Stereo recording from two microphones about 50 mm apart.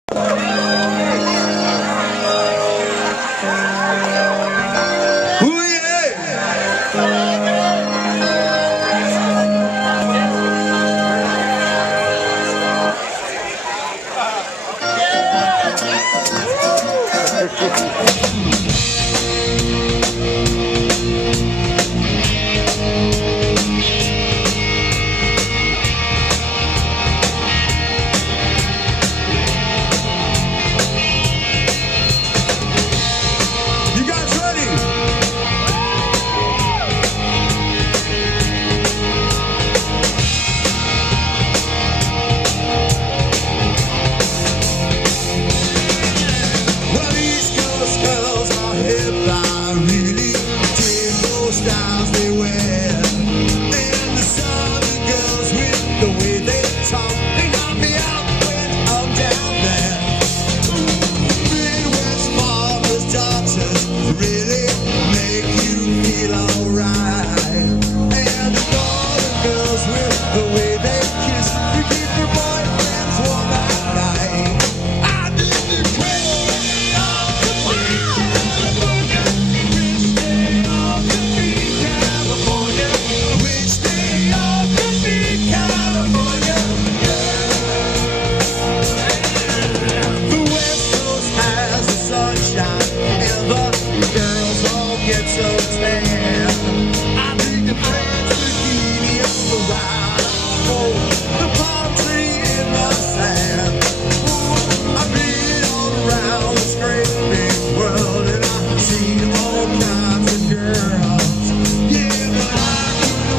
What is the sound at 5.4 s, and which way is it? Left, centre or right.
Music, left.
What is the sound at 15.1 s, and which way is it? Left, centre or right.
Music, centre.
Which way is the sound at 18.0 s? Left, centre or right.
Centre.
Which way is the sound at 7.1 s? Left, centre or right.
Centre.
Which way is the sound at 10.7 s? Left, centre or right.
Centre.